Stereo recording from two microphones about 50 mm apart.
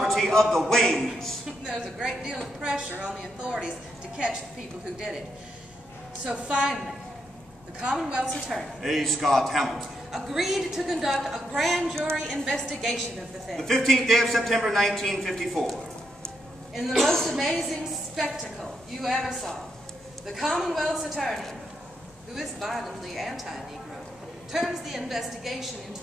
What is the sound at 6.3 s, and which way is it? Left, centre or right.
A woman's voice, right.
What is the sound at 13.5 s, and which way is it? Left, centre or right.
A man's voice, centre.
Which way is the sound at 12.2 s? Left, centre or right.
Centre.